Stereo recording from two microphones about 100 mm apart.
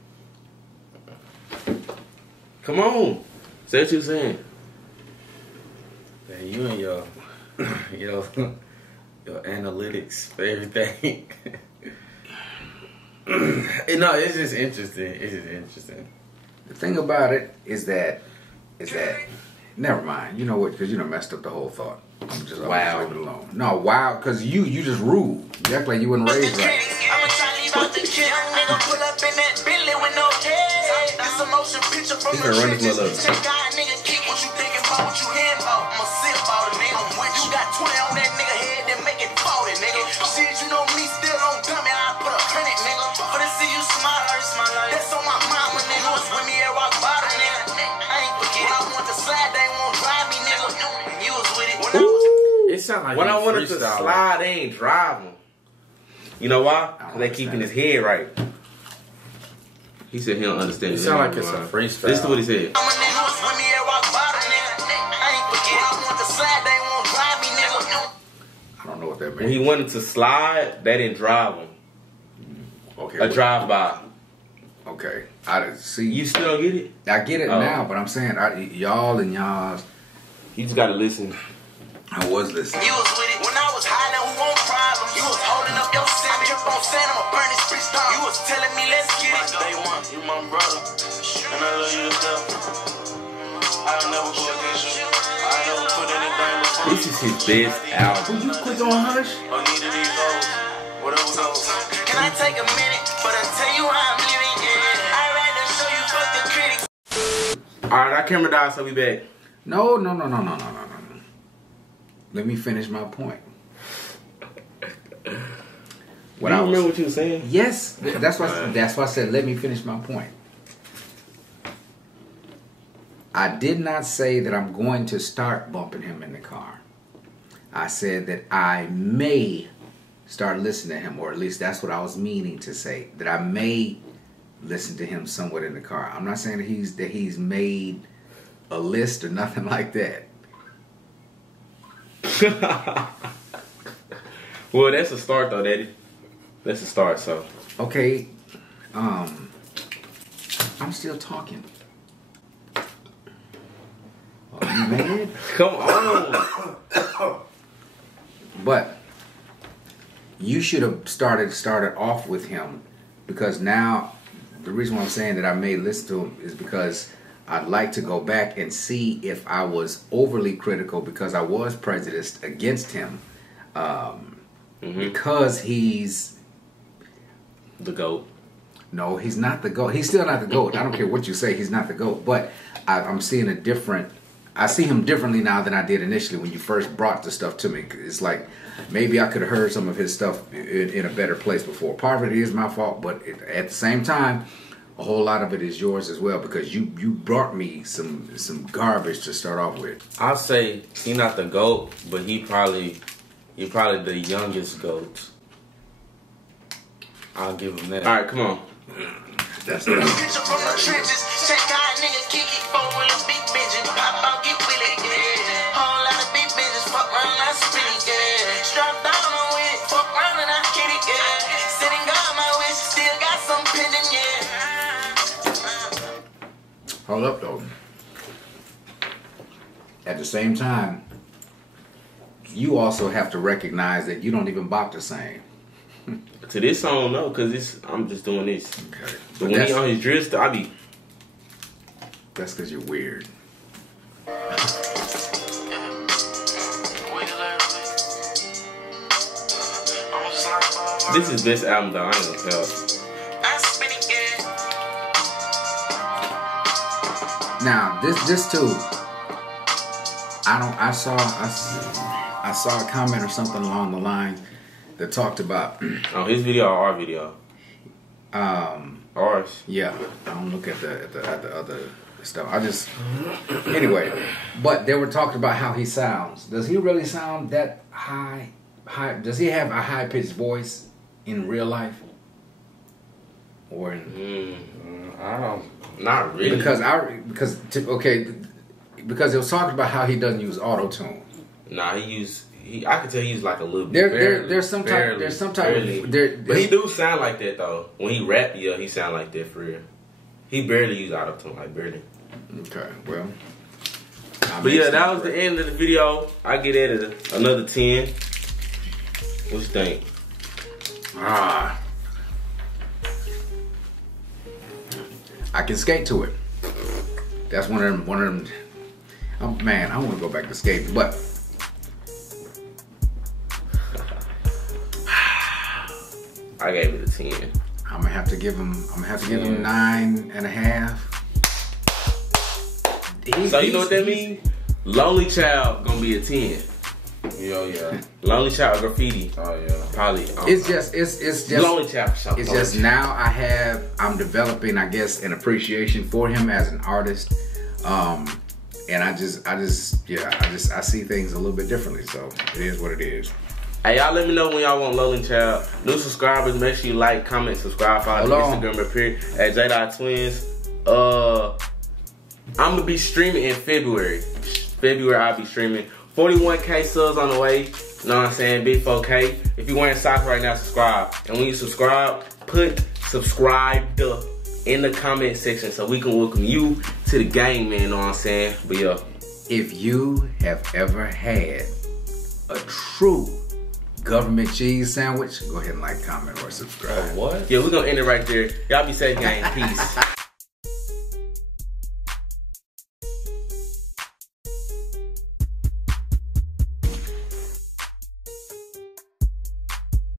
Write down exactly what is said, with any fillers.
Come on. Say what you're saying. Man, you and your, your, your analytics for everything. No, it's just interesting. It's just interesting. The thing about it is that, is that, never mind. You know what? Because you done messed up the whole thought. I'm just wow. Leave it alone. No, wow. Because you, you just ruled. You act like you wasn't raised right. I'm trying to about the kid. Nigga pull up in that Bentley with no head. This a motion picture from the trenches. Check out, nigga, keep what you thinking about, what you hearing about. I'm a sip about it, nigga. I'm with you. Got twenty on that nigga head, then make it forty, nigga. Shit, you know me still on dummy. I put a hundred, nigga. For to see you smile, I smile like that's on my mama, nigga. Was with me at rock bottom, nigga. I ain't forget. When I want to slide, they won't drive me, nigga. You was with it. When I was It sound like when I wanted to slide, they ain't driving. You know why? Because they keeping his head right. He said he don't understand. It sound like it's a freestyle. This is what he said. I'm a nigga was with me at rock bottom, nigga. I ain't forget. When I want to slide, they won't drive me, nigga. I don't know what that means. When he wanted to slide, they didn't drive him. Okay. A drive-by. Okay. I didn't see. You still get it? I get it oh. now, but I'm saying y'all and y'all's. You just gotta listen. I was listening. You was with it when I was hiding, who want problems? You was holding up your sin. I kept on saying I'ma burn this bitch down. You was telling me let's get it. Day one, you my brother, and I love you to death. I'll never go against you. I never put anything before. This is his best album. Will you click on Hush? I needed these hoes. Whatever goes. Can I take a minute, but I tell you how I'm living? Yeah, I'd rather show you fuck the critics. All right, our camera died, so we back. No, no, no, no, no, no, no. Let me finish my point. What you I remember was, what you were saying? Yes, that's why. Uh, that's why I said let me finish my point. I did not say that I'm going to start bumping him in the car. I said that I may start listening to him, or at least that's what I was meaning to say. That I may listen to him somewhat in the car. I'm not saying that he's that he's made a list or nothing like that. Well, that's a start though, Daddy. That's a start, so. Okay. Um I'm still talking. Are you mad? Come on. But you should have started started off with him, because now the reason why I'm saying that I may listen to him is because I'd like to go back and see if I was overly critical, because I was prejudiced against him um, mm-hmm. because he's the GOAT. No, he's not the GOAT. He's still not the GOAT. I don't care what you say. He's not the GOAT. But I, I'm seeing a different. I see him differently now than I did initially when you first brought the stuff to me. It's like maybe I could have heard some of his stuff in, in a better place before. Part of it is my fault, but it, at the same time, a whole lot of it is yours as well, because you you brought me some some garbage to start off with. I'll say he's not the GOAT, but he probably he probably the youngest GOAT. I'll give him that. All right, come on. That's it. From the trenches, check out nigga kick it for when a big bitch pop out, get with it, yeah. Whole lot of big bitches fuck around, I spit it, yeah. Strap down on with it, fuck around and I get it, yeah. Sitting God my wish, still got some pigeon, yeah. Hold up though. At the same time, you also have to recognize that you don't even bop the same. To this song, no, because it's I'm just doing this. Okay. But, but when he on his drill stuff, I be. That's because you're weird. This is best album though, I ain't gonna tell. Now this this too. I don't. I saw. I, I saw a comment or something along the line that talked about. Oh, his video or our video? Um, ours. Yeah. I don't look at the at the at the other stuff. I just anyway. But they were talking about how he sounds. Does he really sound that high? High? Does he have a high pitched voice in real life? Or in? Mm, I don't. Not really. Because I because to, okay. Because it was talking about how he doesn't use auto-tune. Nah, he used. He, I could tell he used like a little bit. There, barely, there, there's some type. Barely, there's some type. Of, there, but he do sound like that though. When he rap, yeah, he sound like that for real. He barely use auto-tune, like barely. Okay, well. I but yeah, that was the end of the video. I get at it another ten. What you think? Ah, I can skate to it. That's one of them. One of them. Oh, man, I want to go back to skating, but I gave it a ten. I'm gonna have to give him. I'm gonna have to give him nine and a half. He's, so you know what that means? Lonely Child gonna be a ten. Yeah, yeah. Lonely Child Graffiti. Oh yeah. Probably. Um, it's just. It's. It's just. Lonely Child. It's just now. I have. I'm developing, I guess, an appreciation for him as an artist. Um. And I just, I just, yeah, I just, I see things a little bit differently. So it is what it is. Hey, y'all let me know when y'all want Lonely Child. New subscribers, make sure you like, comment, subscribe, follow the Instagram up here at J Dot Twins. Uh, I'm gonna be streaming in February. February, I'll be streaming. forty-one K subs on the way. You know what I'm saying? Big four K. If you're wearing socks right now, subscribe. And when you subscribe, put subscribed in the comment section so we can welcome you to the game, man, you know what I'm saying? But yeah. If you have ever had a true government cheese sandwich, go ahead and like, comment, or subscribe. Oh, what? Yeah, we're gonna end it right there. Y'all be safe, gang. Peace.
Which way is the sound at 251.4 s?
10° left (ahead or behind).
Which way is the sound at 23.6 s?
5° right (ahead or behind).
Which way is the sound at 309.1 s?
5° right (ahead or behind).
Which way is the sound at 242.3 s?
Centre (ahead or behind).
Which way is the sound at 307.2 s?
Centre (ahead or behind).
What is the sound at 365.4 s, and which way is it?
Speech, 20° left (ahead or behind).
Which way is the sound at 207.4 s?
20° right (ahead or behind).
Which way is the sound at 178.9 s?
5° right (ahead or behind).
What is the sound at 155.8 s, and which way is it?
Speech, 20° right (ahead or behind).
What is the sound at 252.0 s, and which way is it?
Speech, centre (ahead or behind).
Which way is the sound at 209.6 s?
10° right (ahead or behind).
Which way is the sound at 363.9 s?
Centre (ahead or behind).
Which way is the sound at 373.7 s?
Centre (ahead or behind).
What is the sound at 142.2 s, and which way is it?
Speech, 15° left (ahead or behind).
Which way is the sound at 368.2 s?
15° left (ahead or behind).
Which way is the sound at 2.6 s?
20° left (ahead or behind).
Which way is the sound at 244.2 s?
Centre (ahead or behind).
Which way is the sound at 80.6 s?
15° left (ahead or behind).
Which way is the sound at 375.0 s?
20° left (ahead or behind).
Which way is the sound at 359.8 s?
20° left (ahead or behind).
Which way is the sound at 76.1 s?
15° left (ahead or behind).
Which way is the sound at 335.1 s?
15° left (ahead or behind).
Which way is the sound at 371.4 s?
15° left (ahead or behind).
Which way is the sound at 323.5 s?
Centre (ahead or behind).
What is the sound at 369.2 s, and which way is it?
Speech, centre (ahead or behind).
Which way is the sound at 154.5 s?
20° right (ahead or behind).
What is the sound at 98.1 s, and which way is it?
Music, centre (ahead or behind).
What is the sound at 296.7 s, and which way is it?
Speech, 15° left (ahead or behind).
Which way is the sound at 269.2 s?
15° left (ahead or behind).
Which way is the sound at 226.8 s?
5° right (ahead or behind).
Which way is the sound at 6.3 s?
20° right (ahead or behind).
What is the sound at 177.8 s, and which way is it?
Speech, 15° left (ahead or behind).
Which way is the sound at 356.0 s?
20° left (ahead or behind).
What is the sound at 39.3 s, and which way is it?
Music, centre (ahead or behind).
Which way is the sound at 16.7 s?
Centre (ahead or behind).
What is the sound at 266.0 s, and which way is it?
Speech, 15° left (ahead or behind).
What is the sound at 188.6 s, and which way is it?
Speech, centre (ahead or behind).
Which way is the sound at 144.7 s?
15° left (ahead or behind).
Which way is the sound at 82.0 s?
5° right (ahead or behind).